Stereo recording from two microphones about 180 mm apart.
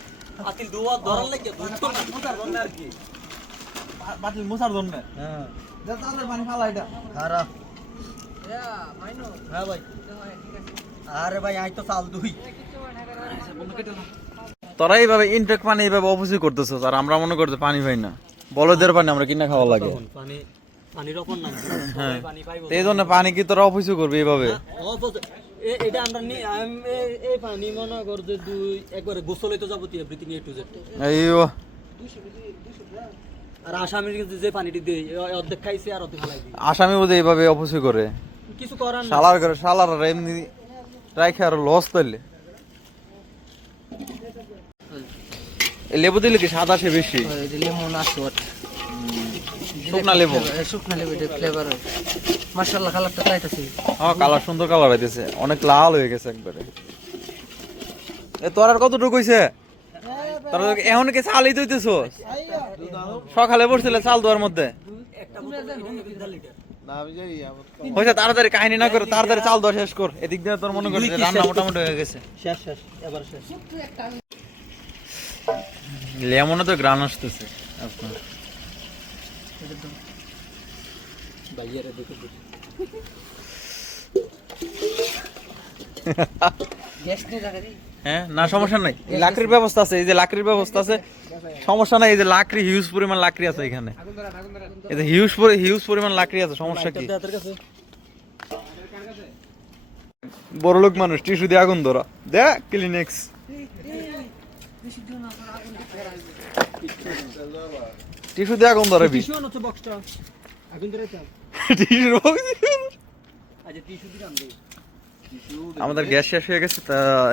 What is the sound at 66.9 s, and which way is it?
Speech, 25° left (ahead or behind).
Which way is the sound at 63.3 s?
5° right (ahead or behind).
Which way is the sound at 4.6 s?
5° right (ahead or behind).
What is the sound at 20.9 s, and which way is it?
A man's voice, 10° right (ahead or behind).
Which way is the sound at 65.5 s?
25° right (ahead or behind).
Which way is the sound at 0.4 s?
15° right (ahead or behind).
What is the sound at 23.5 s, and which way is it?
Speech, 10° right (ahead or behind).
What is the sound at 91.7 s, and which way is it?
Speech, 30° right (ahead or behind).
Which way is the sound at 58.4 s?
30° right (ahead or behind).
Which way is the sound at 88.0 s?
5° right (ahead or behind).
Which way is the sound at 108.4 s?
Centre (ahead or behind).